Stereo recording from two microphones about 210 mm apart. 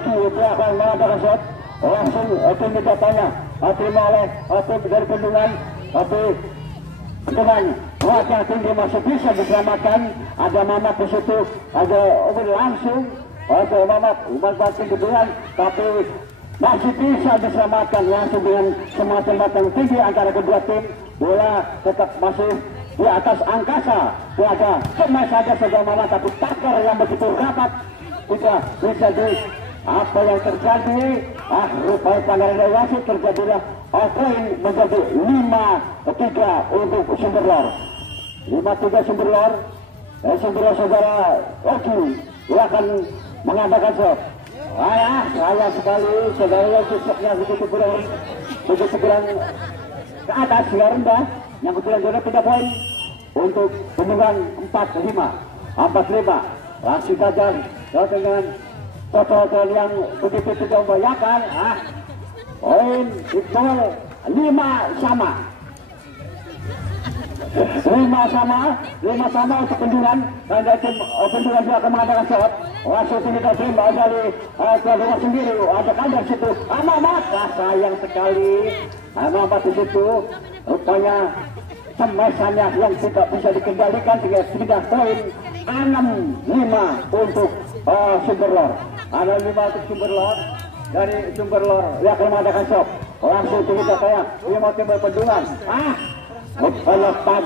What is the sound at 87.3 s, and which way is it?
A man's voice, 25° left (ahead or behind).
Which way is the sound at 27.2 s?
30° left (ahead or behind).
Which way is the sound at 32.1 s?
30° left (ahead or behind).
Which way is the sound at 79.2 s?
25° left (ahead or behind).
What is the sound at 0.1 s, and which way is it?
Speech, 30° left (ahead or behind).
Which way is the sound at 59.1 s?
25° left (ahead or behind).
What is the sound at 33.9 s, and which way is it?
Speech, 25° left (ahead or behind).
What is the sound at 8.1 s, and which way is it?
A man's voice, 30° left (ahead or behind).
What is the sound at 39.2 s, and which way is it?
Speech, 25° left (ahead or behind).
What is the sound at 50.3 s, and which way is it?
Speech, 25° left (ahead or behind).